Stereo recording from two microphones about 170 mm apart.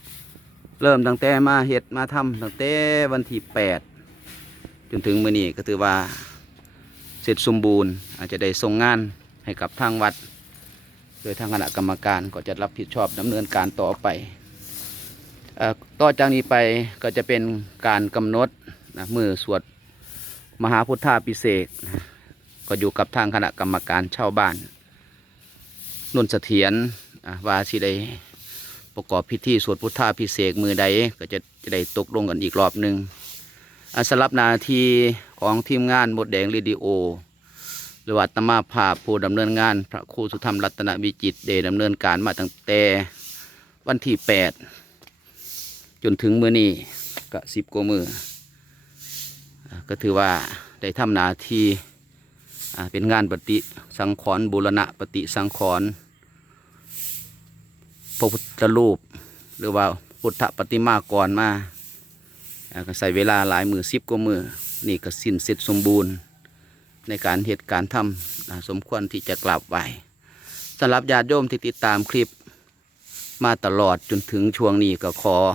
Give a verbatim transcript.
เริ่มตั้งแต่มาเฮ็ดมาทำตั้งแต่วันที่แปดจนถึงมื้อนี้ก็ถือว่าเสร็จสมบูรณ์อาจจะได้ส่งงานให้กับทางวัดโดยทางคณะกรรมการก็จะรับผิดชอบดำเนินการต่อไปต่อจากนี้ไปก็จะเป็นการกำหนดนะมือสวดมหาพุทธาภิเษกก็อยู่กับทางคณะกรรมการชาวบ้านนนเสถียรว่าสิได้ประกอบพิธีสวดพุทธาภิเษกมือใดก็จะจะได้ตกลงกันอีกรอบหนึ่งสำหรับนาทีของทีมงานมดแดงเรดิโอหรือว่าตมาภาพผู้ดำเนินงานพระครูสุธรรมรัตนวิจิตรได้ดำเนินการมาตั้งแต่วันที่แปดจนถึงมื้อนี้ก็สิบกว่ามือก็ถือว่าได้ทำหน้าที่เป็นงานปฏิสังขรณ์บูรณะปฏิสังขรณ์พระพุทธรูปหรือว่าพุทธปฏิมากรมาก็ใส่เวลาหลายมือสิบกว่ามือนี่ก็สิ้นเสร็จสมบูรณ์ในการเหตุการทำสมควรที่จะกราบไหว้สำหรับญาติโยมที่ติดตามคลิปมาตลอดจนถึงช่วงนี้ก็ขอ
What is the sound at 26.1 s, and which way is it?
Speech, 20° left (ahead or behind).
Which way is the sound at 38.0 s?
10° left (ahead or behind).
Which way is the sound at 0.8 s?
15° left (ahead or behind).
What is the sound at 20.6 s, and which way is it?
Speech, 10° left (ahead or behind).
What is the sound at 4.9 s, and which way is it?
Speech, 10° left (ahead or behind).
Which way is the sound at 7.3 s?
15° left (ahead or behind).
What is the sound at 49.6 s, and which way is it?
Speech, 10° left (ahead or behind).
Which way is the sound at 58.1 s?
5° right (ahead or behind).